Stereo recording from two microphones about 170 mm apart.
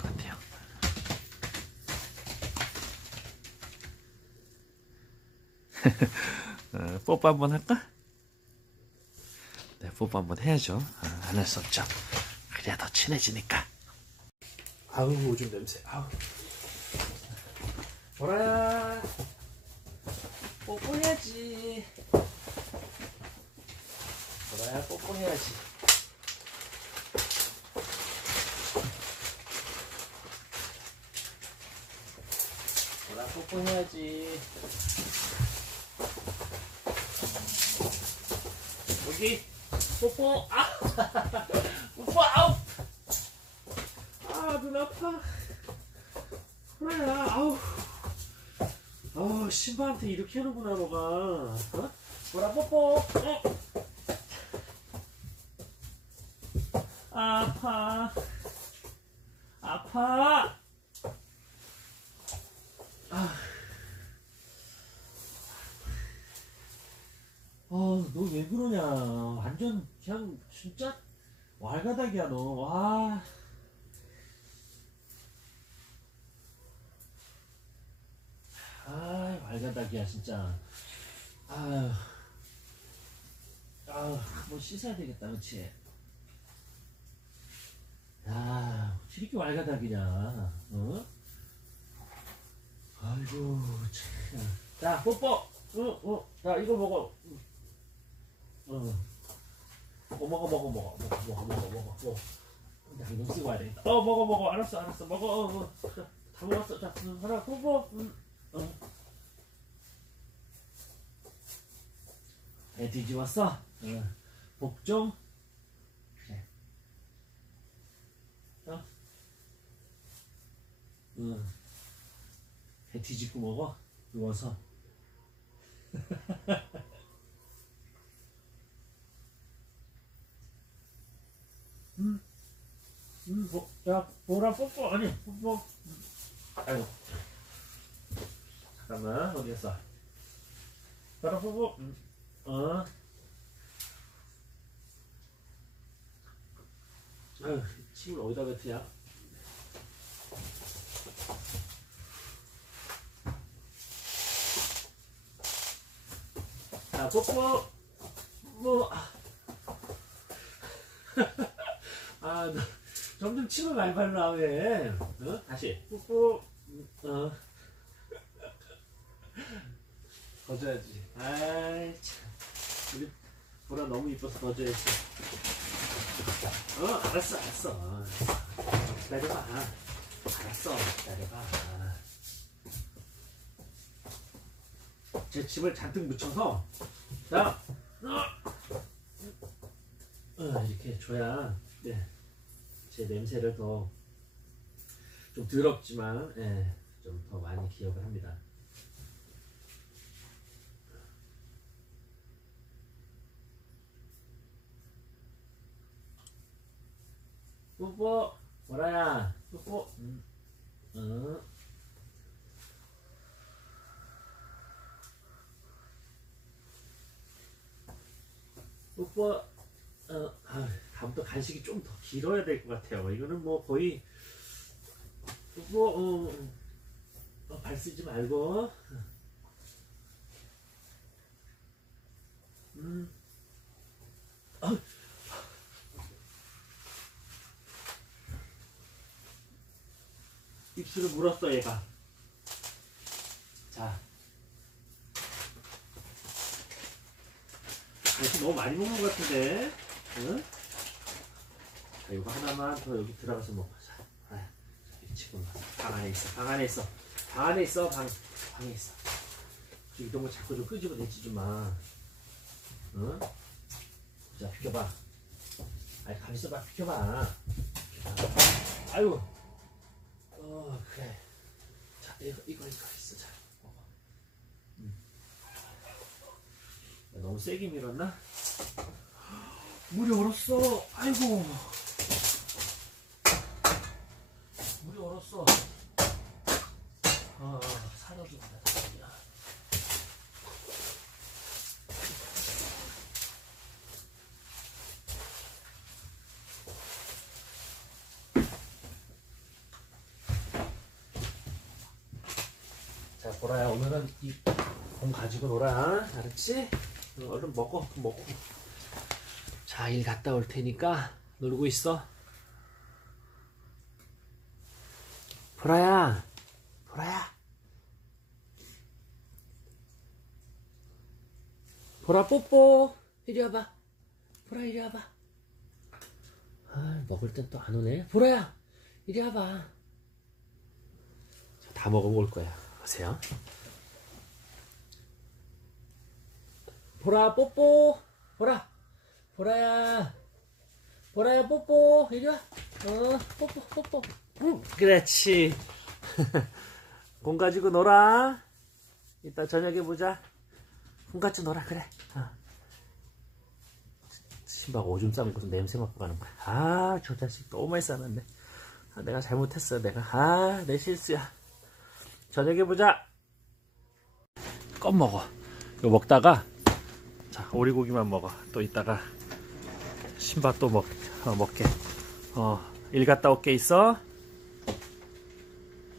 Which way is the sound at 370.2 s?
10° right (ahead or behind).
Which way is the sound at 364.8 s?
5° left (ahead or behind).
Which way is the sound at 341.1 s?
90° left.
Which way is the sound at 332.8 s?
10° left (ahead or behind).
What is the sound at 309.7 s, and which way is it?
Speech, centre (ahead or behind).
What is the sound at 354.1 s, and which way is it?
Speech, 15° left (ahead or behind).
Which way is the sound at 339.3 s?
90° left.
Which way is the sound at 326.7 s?
70° left (ahead or behind).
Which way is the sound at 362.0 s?
15° left (ahead or behind).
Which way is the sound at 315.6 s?
10° left (ahead or behind).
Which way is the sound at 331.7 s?
45° left (ahead or behind).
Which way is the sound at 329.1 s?
70° left (ahead or behind).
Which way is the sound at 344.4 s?
70° left (ahead or behind).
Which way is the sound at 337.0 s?
55° left (ahead or behind).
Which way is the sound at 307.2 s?
20° left (ahead or behind).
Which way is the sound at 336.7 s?
35° left (ahead or behind).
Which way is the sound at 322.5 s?
60° left (ahead or behind).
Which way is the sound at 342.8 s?
75° left (ahead or behind).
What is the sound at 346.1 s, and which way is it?
Speech, 25° left (ahead or behind).